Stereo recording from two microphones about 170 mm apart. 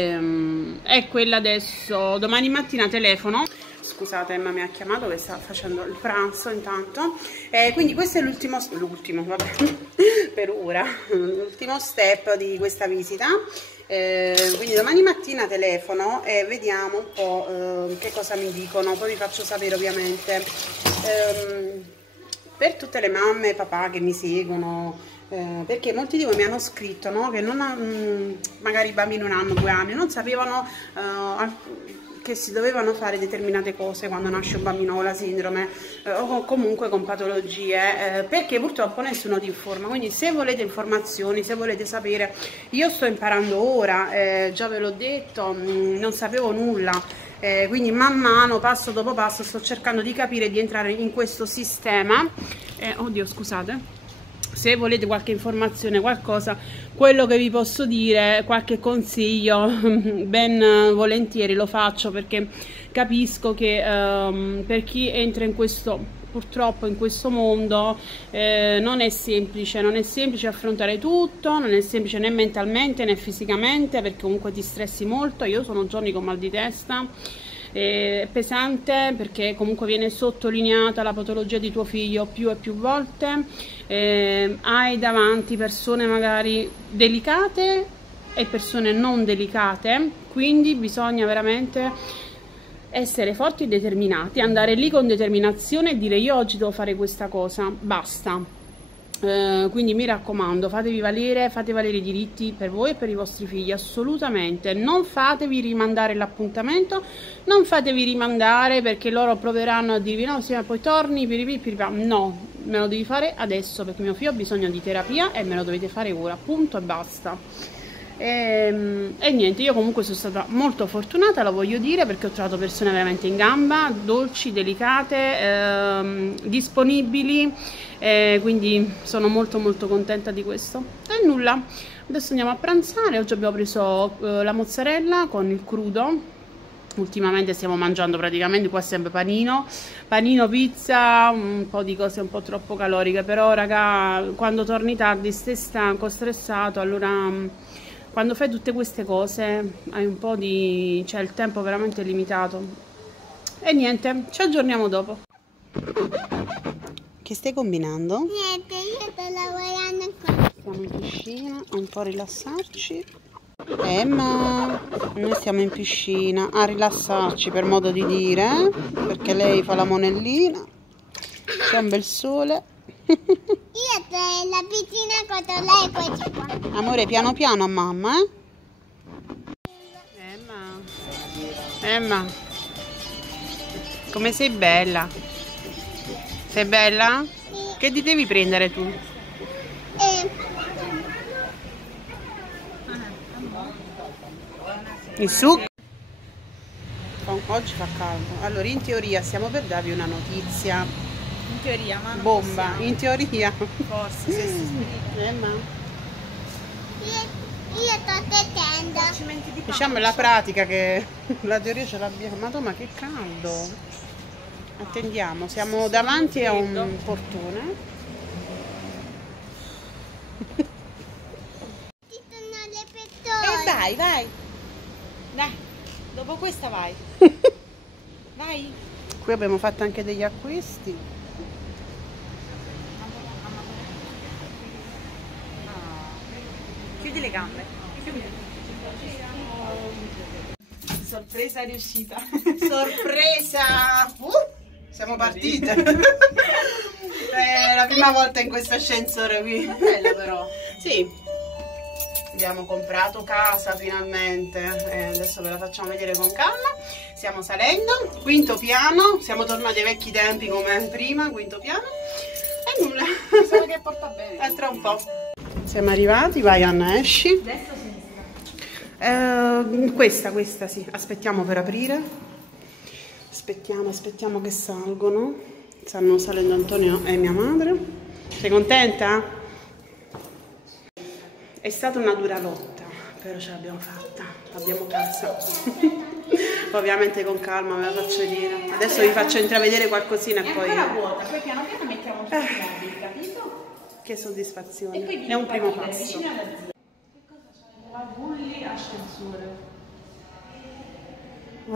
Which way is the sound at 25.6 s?
25° left (ahead or behind).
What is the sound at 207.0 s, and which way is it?
Children playing, 25° left (ahead or behind).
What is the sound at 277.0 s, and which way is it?
A woman's voice, 20° left (ahead or behind).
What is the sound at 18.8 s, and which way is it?
Speech, 5° left (ahead or behind).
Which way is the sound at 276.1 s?
40° left (ahead or behind).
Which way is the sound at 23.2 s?
15° left (ahead or behind).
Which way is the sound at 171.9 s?
15° left (ahead or behind).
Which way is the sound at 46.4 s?
10° left (ahead or behind).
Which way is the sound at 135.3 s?
10° right (ahead or behind).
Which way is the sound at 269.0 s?
10° left (ahead or behind).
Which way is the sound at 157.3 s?
Centre (ahead or behind).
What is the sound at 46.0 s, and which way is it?
A woman's voice, 10° left (ahead or behind).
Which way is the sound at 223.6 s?
65° left (ahead or behind).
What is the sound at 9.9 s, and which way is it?
Speech, 10° left (ahead or behind).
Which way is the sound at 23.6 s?
10° left (ahead or behind).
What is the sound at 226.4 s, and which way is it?
Speech, 40° left (ahead or behind).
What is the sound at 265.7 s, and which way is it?
A woman's voice, 25° left (ahead or behind).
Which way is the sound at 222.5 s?
Centre (ahead or behind).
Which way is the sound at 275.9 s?
20° left (ahead or behind).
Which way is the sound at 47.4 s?
15° left (ahead or behind).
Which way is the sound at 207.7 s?
20° left (ahead or behind).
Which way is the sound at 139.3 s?
Centre (ahead or behind).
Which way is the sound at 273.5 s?
20° left (ahead or behind).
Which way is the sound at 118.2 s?
15° left (ahead or behind).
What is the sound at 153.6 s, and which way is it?
Speech, 5° left (ahead or behind).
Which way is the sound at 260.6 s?
10° left (ahead or behind).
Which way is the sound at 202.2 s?
5° right (ahead or behind).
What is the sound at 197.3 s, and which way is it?
Vehicle, 10° right (ahead or behind).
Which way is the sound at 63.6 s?
5° left (ahead or behind).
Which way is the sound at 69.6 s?
5° left (ahead or behind).